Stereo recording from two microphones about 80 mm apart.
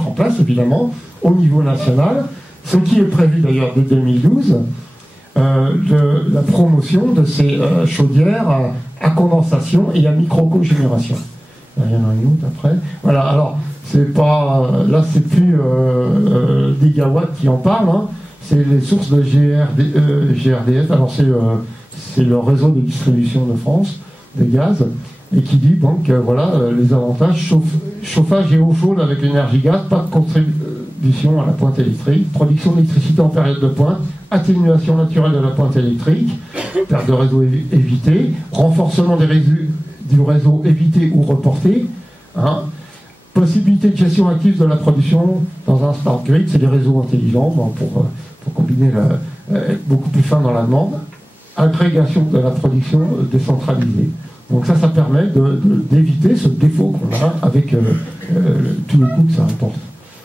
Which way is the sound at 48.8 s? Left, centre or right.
Centre.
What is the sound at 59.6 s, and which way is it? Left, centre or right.
Speech, centre.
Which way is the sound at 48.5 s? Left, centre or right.
Left.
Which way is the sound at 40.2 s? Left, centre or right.
Centre.